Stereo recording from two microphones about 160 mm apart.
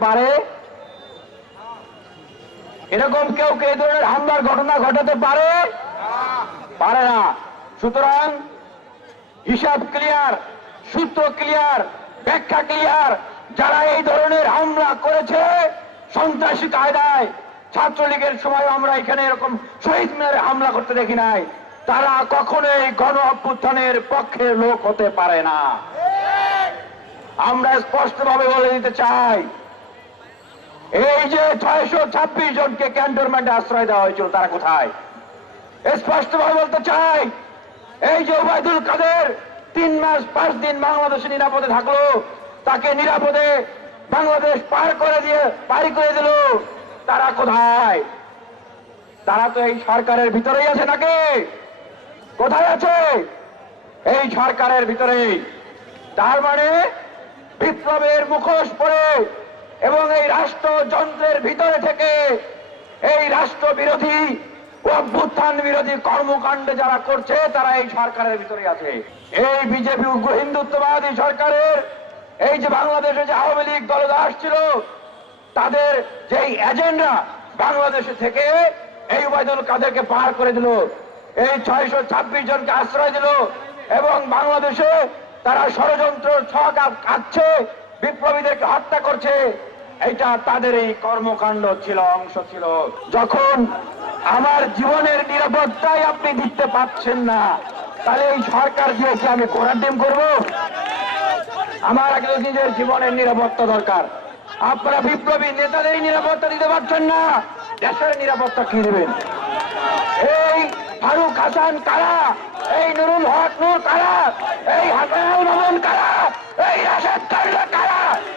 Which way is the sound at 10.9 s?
40° left (ahead or behind).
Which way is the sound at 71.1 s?
35° left (ahead or behind).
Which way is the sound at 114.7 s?
35° left (ahead or behind).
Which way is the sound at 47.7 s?
35° left (ahead or behind).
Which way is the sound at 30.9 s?
35° left (ahead or behind).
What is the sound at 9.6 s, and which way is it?
A man's voice, 35° left (ahead or behind).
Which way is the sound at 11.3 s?
30° left (ahead or behind).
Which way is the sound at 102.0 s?
30° left (ahead or behind).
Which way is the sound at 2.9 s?
35° left (ahead or behind).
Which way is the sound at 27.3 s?
35° left (ahead or behind).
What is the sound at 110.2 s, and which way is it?
A man's voice, 35° left (ahead or behind).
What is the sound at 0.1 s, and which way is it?
Speech, 35° left (ahead or behind).